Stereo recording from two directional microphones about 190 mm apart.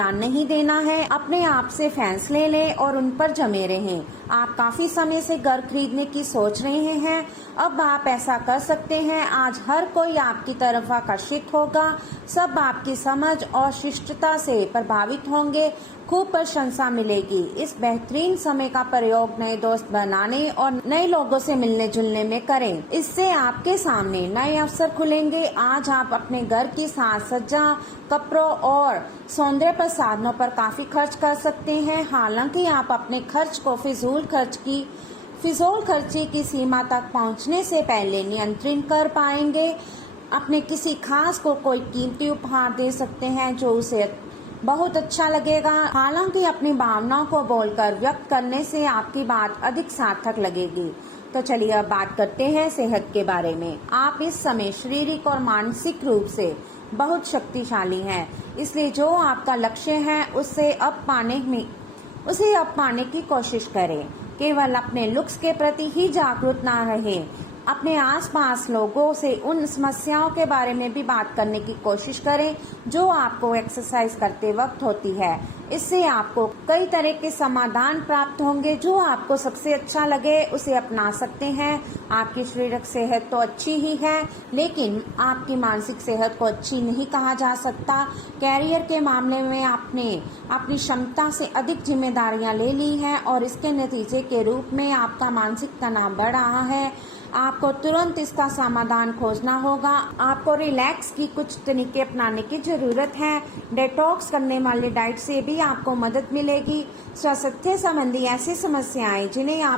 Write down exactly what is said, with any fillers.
नहीं देना है, अपने आप से फैसले लें और उन पर जमे रहें। आप काफी समय से घर खरीदने की सोच रहे हैं, अब आप ऐसा कर सकते हैं। आज हर कोई आपकी तरफ आकर्षित होगा, सब आपकी समझ और शिष्टता से प्रभावित होंगे, खूब प्रशंसा मिलेगी। इस बेहतरीन समय का प्रयोग नए दोस्त बनाने और नए लोगों से मिलने जुलने में करें, इससे आपके सामने नए अवसर खुलेंगे। आज आप अपने घर की साज सज्जा, कपड़ों और सौंदर्य प्रसाधनों पर काफी खर्च कर सकते हैं। हालांकि आप अपने खर्च को फिजूल खर्च की फिजूल खर्ची की सीमा तक पहुंचने से पहले नियंत्रित कर पाएंगे। अपने किसी खास को कोई कीमती उपहार दे सकते हैं जो उसे बहुत अच्छा लगेगा। हालांकि अपनी भावनाओं को बोलकर व्यक्त करने से आपकी बात अधिक सार्थक लगेगी। तो चलिए अब बात करते हैं सेहत के बारे में। आप इस समय शारीरिक और मानसिक रूप से बहुत शक्तिशाली हैं, इसलिए जो आपका लक्ष्य है उसे अब पाने में उसे अब पाने की कोशिश करें। केवल अपने लुक्स के प्रति ही जागरूक ना रहें, अपने आसपास लोगों से उन समस्याओं के बारे में भी बात करने की कोशिश करें जो आपको एक्सरसाइज करते वक्त होती है। इससे आपको कई तरह के समाधान प्राप्त होंगे। जो आपको सबसे अच्छा लगे उसे अपना सकते हैं। आपकी शारीरिक सेहत तो अच्छी ही है, लेकिन आपकी मानसिक सेहत को अच्छी नहीं कहा जा सकता। कैरियर के मामले में आपने अपनी क्षमता से अधिक जिम्मेदारियां ले ली हैं और इसके नतीजे के रूप में आपका मानसिक तनाव बढ़ रहा है। आपको तुरंत इसका समाधान खोजना होगा। आपको रिलैक्स की कुछ तरीके अपनाने की जरूरत है। डिटॉक्स करने वाली डाइट से भी आपको मदद मिलेगी। स्वास्थ्य संबंधी ऐसी समस्याएं जिन्हें आप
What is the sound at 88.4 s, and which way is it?
A woman's voice, 20° right (ahead or behind).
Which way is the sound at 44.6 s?
20° right (ahead or behind).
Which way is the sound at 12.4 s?
15° right (ahead or behind).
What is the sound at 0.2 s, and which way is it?
A woman's voice, 15° right (ahead or behind).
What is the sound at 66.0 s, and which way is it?
A woman's voice, 15° right (ahead or behind).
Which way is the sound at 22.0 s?
20° right (ahead or behind).